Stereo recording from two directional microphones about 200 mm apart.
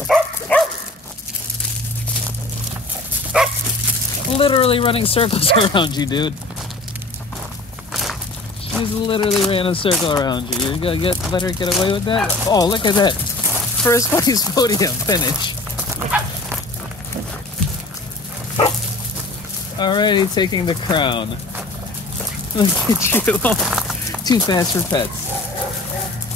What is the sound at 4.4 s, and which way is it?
Speech, 25° left (ahead or behind).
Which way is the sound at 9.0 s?
25° left (ahead or behind).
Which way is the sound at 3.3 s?
5° right (ahead or behind).